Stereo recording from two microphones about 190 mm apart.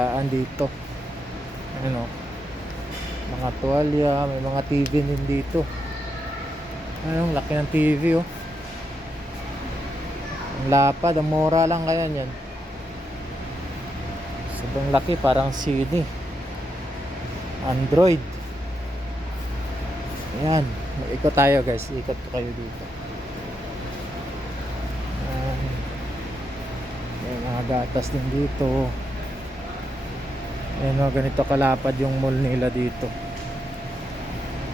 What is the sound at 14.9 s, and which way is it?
Speech, 10° right (ahead or behind).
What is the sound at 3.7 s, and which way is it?
Speech, 15° right (ahead or behind).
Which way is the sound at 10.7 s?
15° right (ahead or behind).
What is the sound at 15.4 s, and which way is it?
Speech, 20° right (ahead or behind).